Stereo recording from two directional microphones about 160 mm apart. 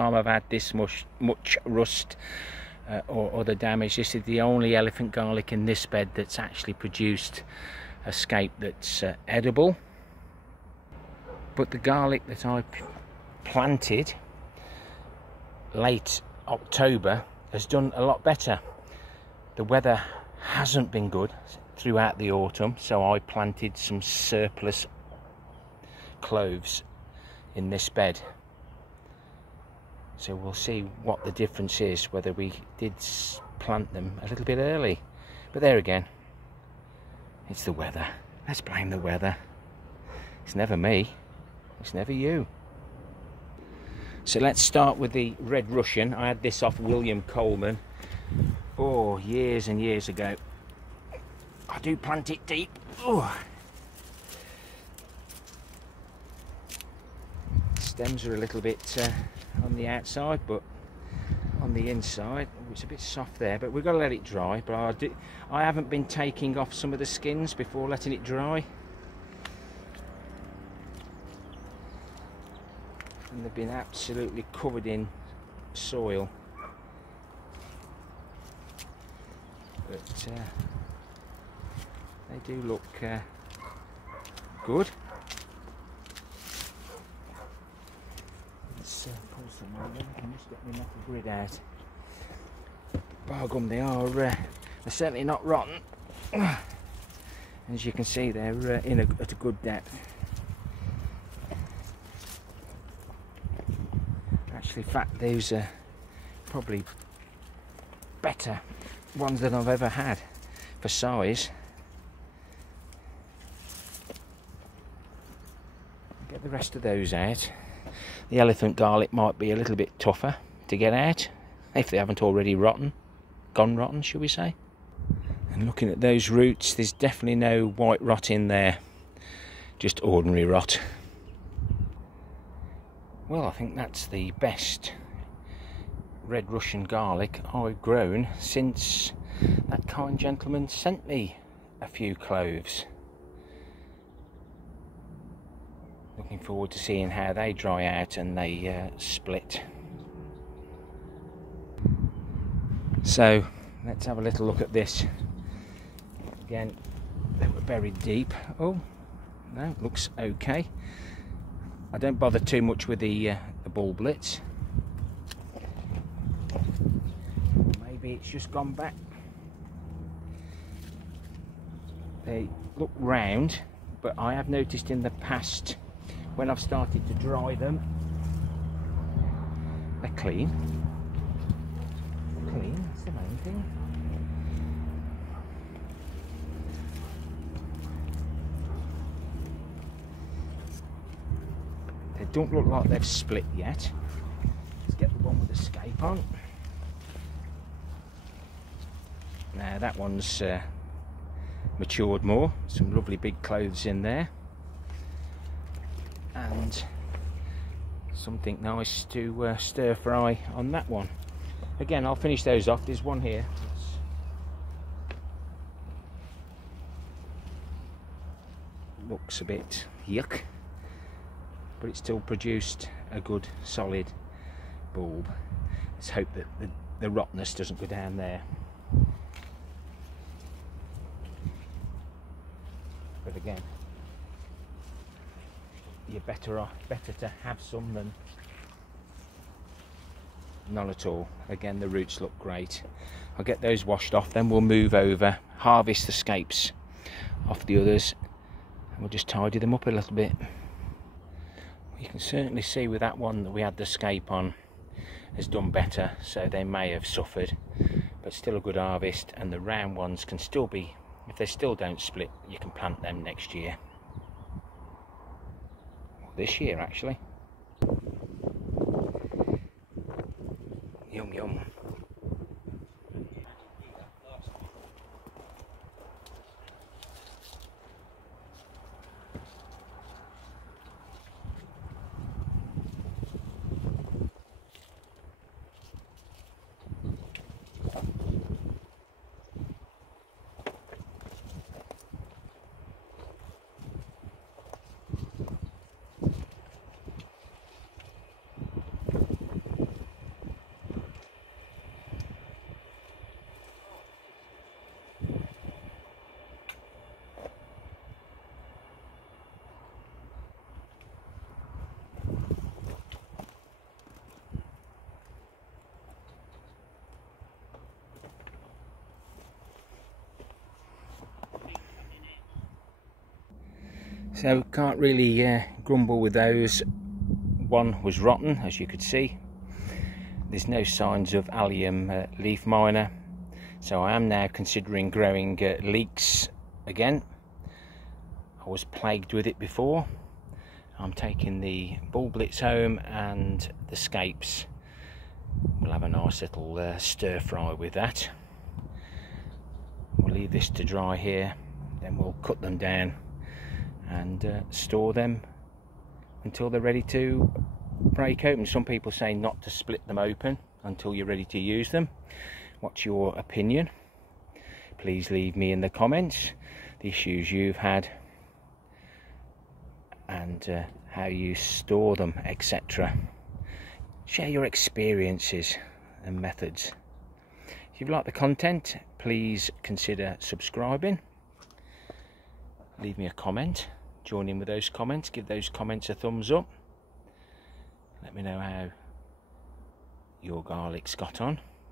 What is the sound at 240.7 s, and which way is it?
Speech, centre (ahead or behind).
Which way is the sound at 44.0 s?
5° left (ahead or behind).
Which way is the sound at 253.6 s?
5° right (ahead or behind).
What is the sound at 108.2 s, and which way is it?
Speech, 10° right (ahead or behind).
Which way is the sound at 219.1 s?
5° left (ahead or behind).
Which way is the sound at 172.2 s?
10° right (ahead or behind).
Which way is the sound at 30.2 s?
15° right (ahead or behind).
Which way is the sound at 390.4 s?
10° right (ahead or behind).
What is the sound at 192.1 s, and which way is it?
Speech, centre (ahead or behind).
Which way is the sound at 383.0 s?
10° right (ahead or behind).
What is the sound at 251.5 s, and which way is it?
Speech, 5° right (ahead or behind).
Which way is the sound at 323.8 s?
10° right (ahead or behind).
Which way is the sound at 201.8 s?
5° left (ahead or behind).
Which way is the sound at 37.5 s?
10° right (ahead or behind).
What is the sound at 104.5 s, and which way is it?
Speech, 10° left (ahead or behind).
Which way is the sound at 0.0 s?
10° right (ahead or behind).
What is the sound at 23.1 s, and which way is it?
Speech, 15° right (ahead or behind).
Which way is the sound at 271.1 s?
10° right (ahead or behind).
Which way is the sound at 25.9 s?
15° right (ahead or behind).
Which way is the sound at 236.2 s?
5° right (ahead or behind).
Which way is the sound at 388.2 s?
10° right (ahead or behind).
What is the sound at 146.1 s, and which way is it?
Speech, 10° right (ahead or behind).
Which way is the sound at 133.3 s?
5° right (ahead or behind).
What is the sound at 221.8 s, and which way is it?
Speech, 5° left (ahead or behind).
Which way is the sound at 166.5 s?
50° left (ahead or behind).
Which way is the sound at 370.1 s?
10° right (ahead or behind).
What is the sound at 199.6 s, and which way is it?
Speech, 5° left (ahead or behind).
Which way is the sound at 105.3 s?
Centre (ahead or behind).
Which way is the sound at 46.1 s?
10° left (ahead or behind).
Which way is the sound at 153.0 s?
Centre (ahead or behind).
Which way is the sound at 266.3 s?
10° right (ahead or behind).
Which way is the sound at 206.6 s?
5° left (ahead or behind).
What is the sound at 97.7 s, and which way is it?
Speech, 5° left (ahead or behind).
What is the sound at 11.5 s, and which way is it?
Speech, 10° right (ahead or behind).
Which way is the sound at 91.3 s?
20° left (ahead or behind).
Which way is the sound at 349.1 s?
10° right (ahead or behind).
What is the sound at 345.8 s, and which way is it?
Speech, 10° right (ahead or behind).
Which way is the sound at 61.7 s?
5° left (ahead or behind).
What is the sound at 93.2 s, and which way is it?
Speech, centre (ahead or behind).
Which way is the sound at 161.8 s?
Centre (ahead or behind).